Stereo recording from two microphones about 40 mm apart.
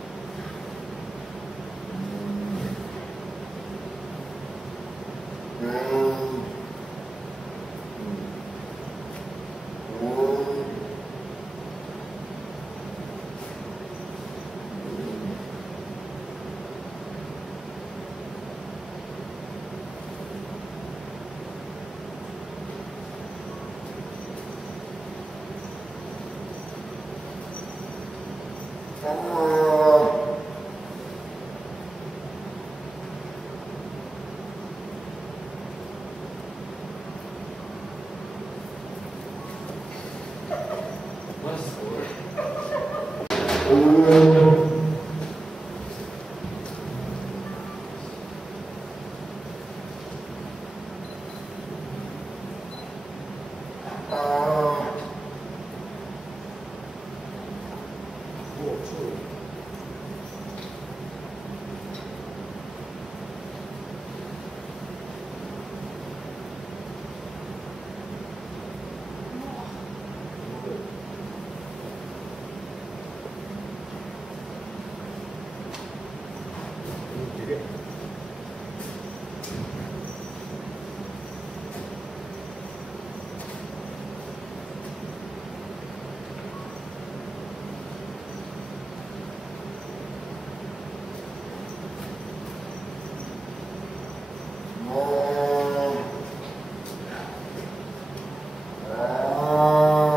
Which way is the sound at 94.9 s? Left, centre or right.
Centre.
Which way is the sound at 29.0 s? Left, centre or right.
Centre.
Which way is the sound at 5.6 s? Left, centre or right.
Centre.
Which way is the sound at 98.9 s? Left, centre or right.
Centre.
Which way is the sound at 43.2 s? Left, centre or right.
Centre.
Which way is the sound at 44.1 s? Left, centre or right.
Centre.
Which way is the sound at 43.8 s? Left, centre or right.
Left.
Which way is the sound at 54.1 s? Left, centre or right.
Centre.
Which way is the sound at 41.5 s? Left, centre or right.
Left.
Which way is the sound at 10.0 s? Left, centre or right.
Centre.